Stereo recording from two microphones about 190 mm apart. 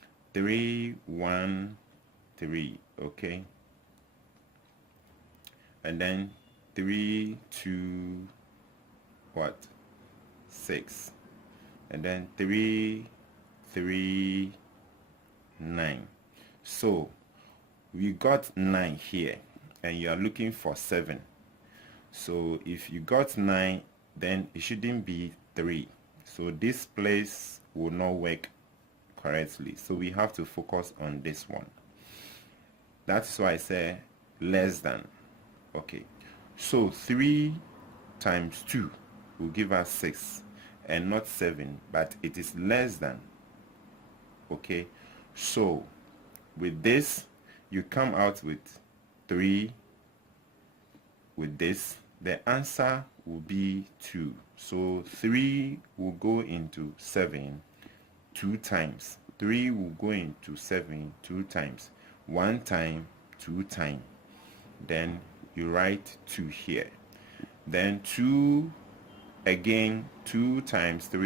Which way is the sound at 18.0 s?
55° right (ahead or behind).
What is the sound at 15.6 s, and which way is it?
Speech, 55° right (ahead or behind).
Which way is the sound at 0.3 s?
60° right (ahead or behind).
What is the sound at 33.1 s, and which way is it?
Speech, 60° right (ahead or behind).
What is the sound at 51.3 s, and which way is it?
Speech, 55° right (ahead or behind).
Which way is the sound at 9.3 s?
60° right (ahead or behind).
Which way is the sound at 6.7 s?
60° right (ahead or behind).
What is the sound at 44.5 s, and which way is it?
Speech, 60° right (ahead or behind).